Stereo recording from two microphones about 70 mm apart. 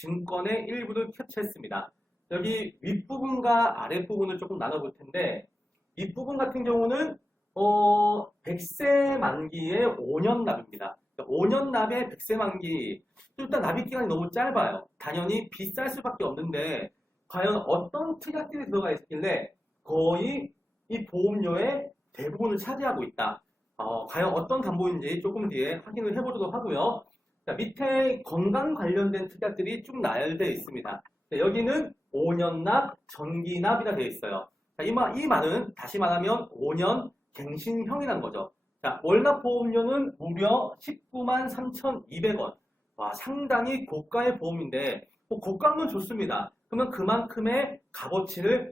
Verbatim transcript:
증권의 일부를 캡처했습니다. 여기 윗부분과 아랫부분을 조금 나눠볼 텐데 윗부분 같은 경우는 어, 백 세 만기의 오 년 납입니다. 오 년 납의 백 세 만기, 일단 납입 기간이 너무 짧아요. 당연히 비쌀 수밖에 없는데 과연 어떤 특약들이 들어가 있길래 거의 이 보험료의 대부분을 차지하고 있다. 어, 과연 어떤 담보인지 조금 뒤에 확인을 해보도록 하고요. 자, 밑에 건강 관련된 특약들이 쭉 나열되어 있습니다. 자, 여기는 오 년 납, 정기 납이라 되어 있어요. 자, 이, 말, 이 말은 다시 말하면 오 년 갱신형이라는 거죠. 자, 월납 보험료는 무려 십구만 삼천이백 원. 와, 상당히 고가의 보험인데, 뭐 고가는 좋습니다. 그러면 그만큼의 값어치를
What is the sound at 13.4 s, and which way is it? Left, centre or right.
Speech, centre.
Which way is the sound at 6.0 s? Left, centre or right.
Centre.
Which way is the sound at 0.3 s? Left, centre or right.
Centre.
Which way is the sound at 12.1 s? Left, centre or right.
Centre.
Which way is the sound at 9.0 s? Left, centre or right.
Centre.